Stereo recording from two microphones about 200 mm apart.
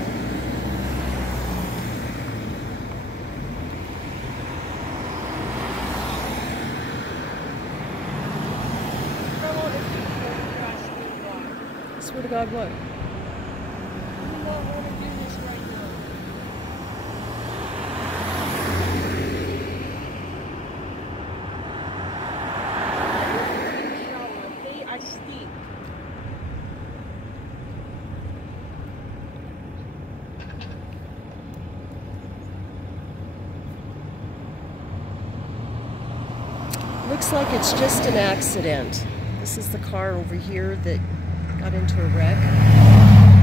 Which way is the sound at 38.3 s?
60° left (ahead or behind).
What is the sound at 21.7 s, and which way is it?
Vehicle, 25° right (ahead or behind).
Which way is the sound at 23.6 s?
55° left (ahead or behind).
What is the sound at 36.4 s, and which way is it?
Vehicle, 25° right (ahead or behind).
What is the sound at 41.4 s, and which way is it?
Speech, 55° right (ahead or behind).